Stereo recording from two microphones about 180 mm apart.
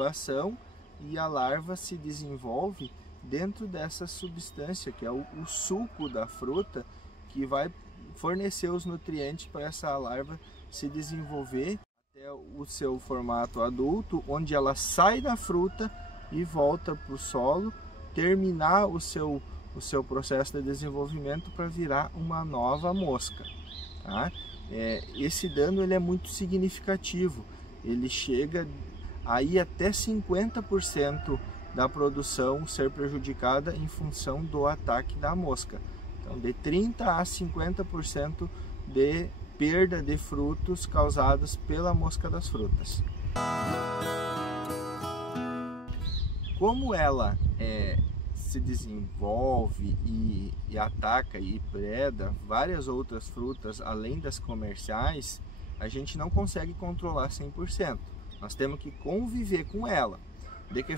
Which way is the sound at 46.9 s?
25° left (ahead or behind).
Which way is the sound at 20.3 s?
25° left (ahead or behind).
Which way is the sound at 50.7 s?
25° left (ahead or behind).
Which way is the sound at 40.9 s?
25° left (ahead or behind).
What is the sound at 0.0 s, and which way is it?
Speech, 25° left (ahead or behind).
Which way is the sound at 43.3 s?
Centre (ahead or behind).